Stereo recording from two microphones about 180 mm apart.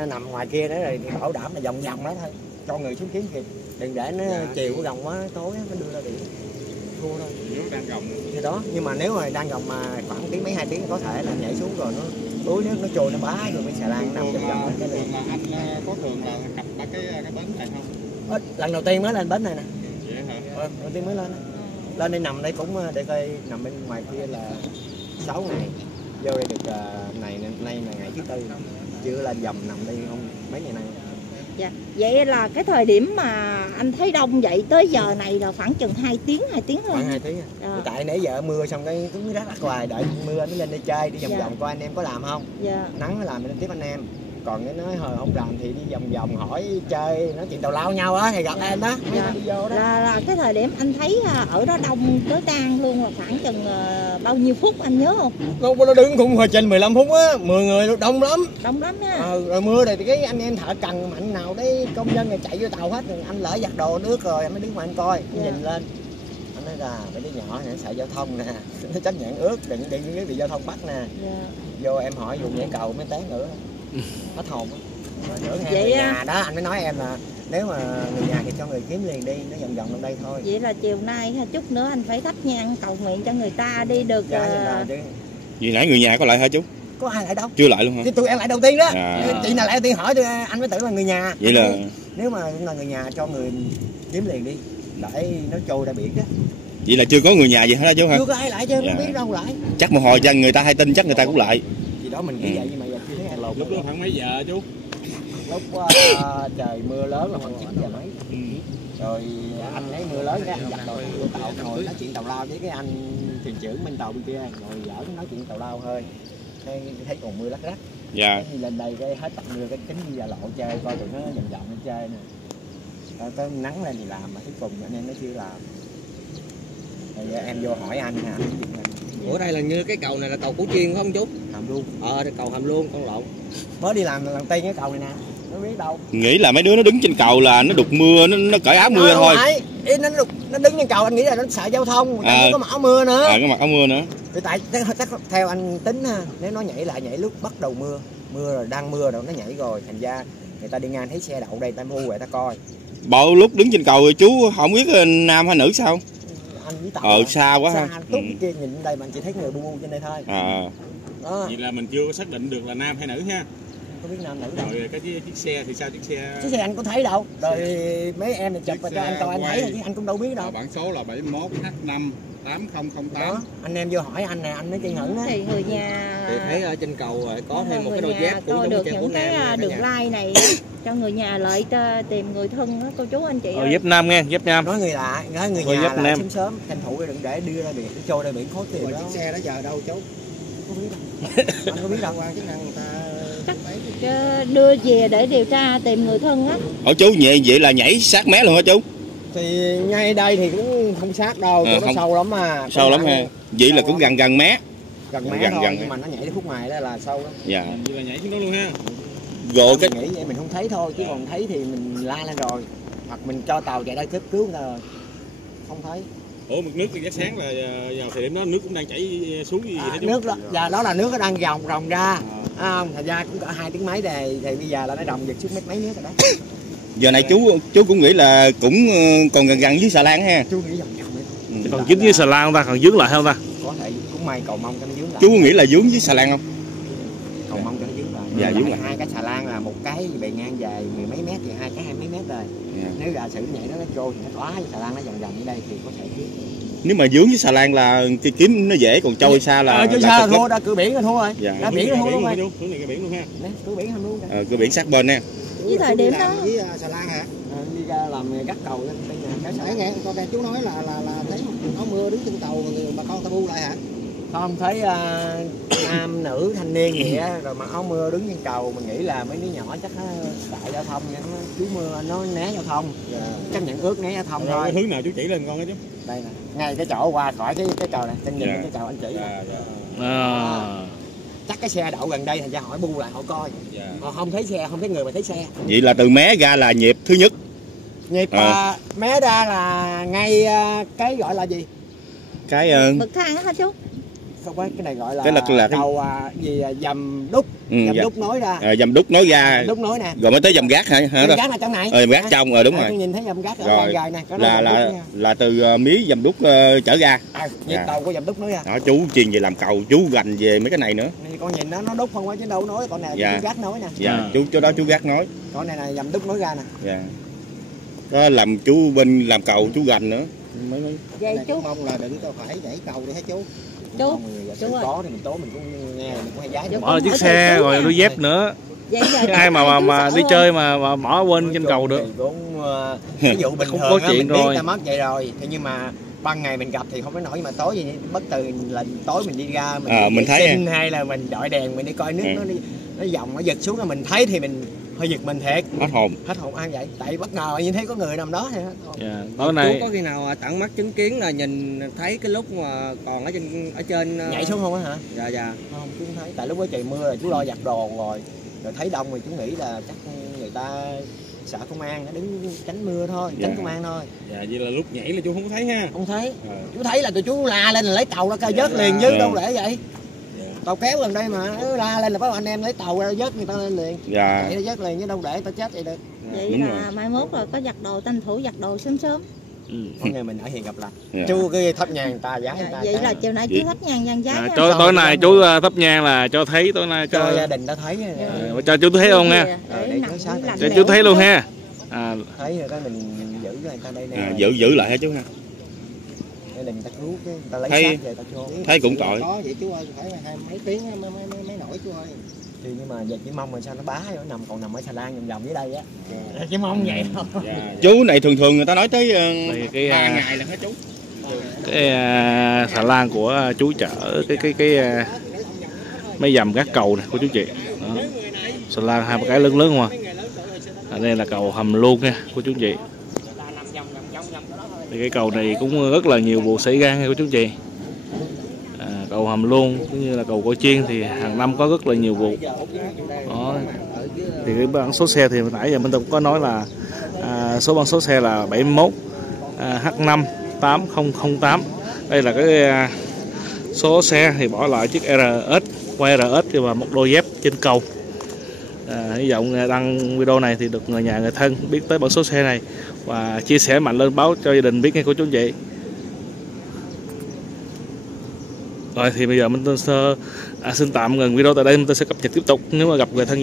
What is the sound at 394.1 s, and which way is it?
Speech, 55° right (ahead or behind).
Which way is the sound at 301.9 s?
70° right (ahead or behind).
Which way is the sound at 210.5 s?
10° right (ahead or behind).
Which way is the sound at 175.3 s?
55° left (ahead or behind).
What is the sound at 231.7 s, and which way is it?
Speech, centre (ahead or behind).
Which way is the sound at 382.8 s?
70° left (ahead or behind).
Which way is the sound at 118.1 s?
45° right (ahead or behind).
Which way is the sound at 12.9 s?
5° right (ahead or behind).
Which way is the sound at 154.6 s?
45° right (ahead or behind).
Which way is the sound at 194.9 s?
65° left (ahead or behind).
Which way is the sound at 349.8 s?
75° right (ahead or behind).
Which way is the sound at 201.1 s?
45° left (ahead or behind).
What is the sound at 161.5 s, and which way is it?
Speech, 65° right (ahead or behind).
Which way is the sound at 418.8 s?
15° right (ahead or behind).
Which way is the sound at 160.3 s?
35° right (ahead or behind).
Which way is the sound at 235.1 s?
70° right (ahead or behind).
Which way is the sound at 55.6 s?
Centre (ahead or behind).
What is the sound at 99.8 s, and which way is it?
A man's voice, 55° right (ahead or behind).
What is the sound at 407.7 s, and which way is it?
Speech, 65° right (ahead or behind).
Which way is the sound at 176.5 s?
75° right (ahead or behind).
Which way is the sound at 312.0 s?
20° right (ahead or behind).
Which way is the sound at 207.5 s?
55° right (ahead or behind).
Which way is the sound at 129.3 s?
70° right (ahead or behind).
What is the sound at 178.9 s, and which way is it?
Speech, 65° left (ahead or behind).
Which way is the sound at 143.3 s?
45° right (ahead or behind).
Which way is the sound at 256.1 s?
50° right (ahead or behind).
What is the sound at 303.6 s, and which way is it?
Speech, 75° right (ahead or behind).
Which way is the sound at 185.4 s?
Centre (ahead or behind).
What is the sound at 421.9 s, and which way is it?
Speech, 5° right (ahead or behind).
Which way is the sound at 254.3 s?
65° right (ahead or behind).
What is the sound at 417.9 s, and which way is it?
Speech, 60° right (ahead or behind).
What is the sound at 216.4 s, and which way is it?
Speech, 65° right (ahead or behind).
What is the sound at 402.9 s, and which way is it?
Speech, 5° right (ahead or behind).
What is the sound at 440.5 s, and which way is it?
Speech, 10° right (ahead or behind).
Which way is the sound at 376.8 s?
70° left (ahead or behind).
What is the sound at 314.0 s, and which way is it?
Speech, 70° right (ahead or behind).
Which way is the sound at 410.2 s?
60° right (ahead or behind).